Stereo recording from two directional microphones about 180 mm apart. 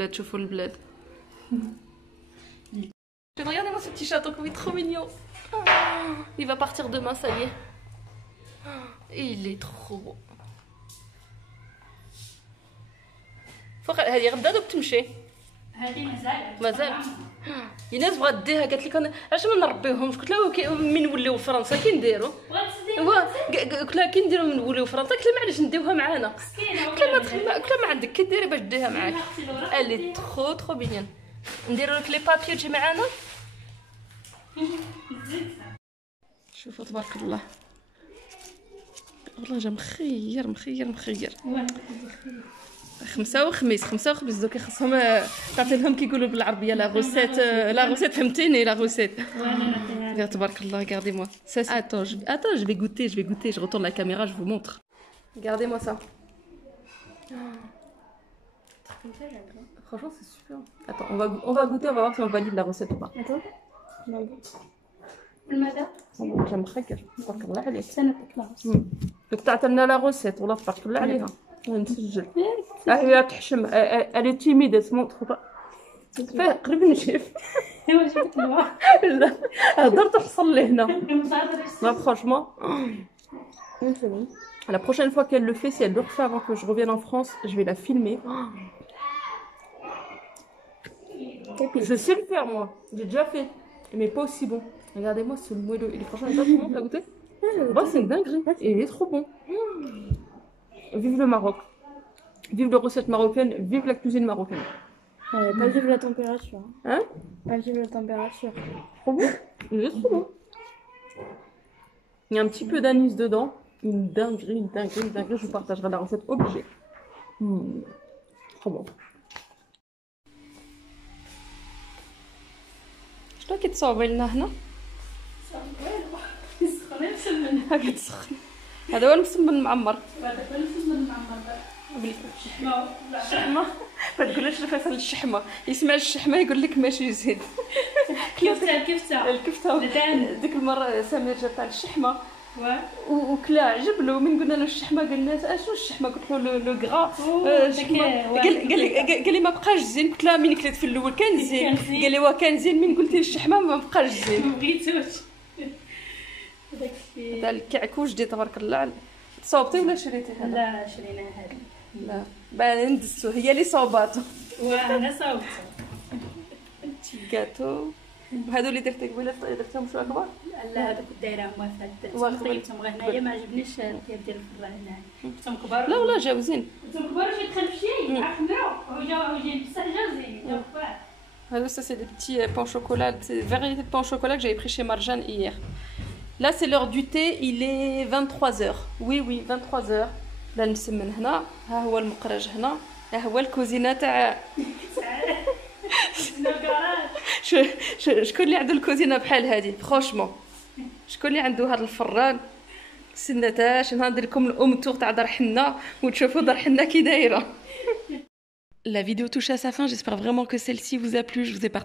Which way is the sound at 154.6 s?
50° left (ahead or behind).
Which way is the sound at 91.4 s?
Centre (ahead or behind).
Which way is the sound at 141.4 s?
Centre (ahead or behind).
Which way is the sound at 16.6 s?
5° right (ahead or behind).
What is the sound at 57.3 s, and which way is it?
Speech, centre (ahead or behind).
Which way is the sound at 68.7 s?
5° left (ahead or behind).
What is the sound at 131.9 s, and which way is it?
Speech, 10° right (ahead or behind).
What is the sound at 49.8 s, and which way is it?
Speech, 5° right (ahead or behind).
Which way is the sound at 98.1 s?
Centre (ahead or behind).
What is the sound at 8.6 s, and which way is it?
A woman's voice, 10° right (ahead or behind).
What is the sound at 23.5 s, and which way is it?
Speech, centre (ahead or behind).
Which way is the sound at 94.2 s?
Centre (ahead or behind).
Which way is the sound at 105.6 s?
45° right (ahead or behind).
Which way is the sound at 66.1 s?
5° left (ahead or behind).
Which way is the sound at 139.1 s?
50° left (ahead or behind).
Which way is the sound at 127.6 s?
5° left (ahead or behind).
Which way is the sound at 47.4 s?
10° right (ahead or behind).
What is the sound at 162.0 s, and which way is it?
A woman's voice, 10° right (ahead or behind).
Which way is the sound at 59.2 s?
40° right (ahead or behind).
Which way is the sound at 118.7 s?
5° right (ahead or behind).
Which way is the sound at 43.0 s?
5° right (ahead or behind).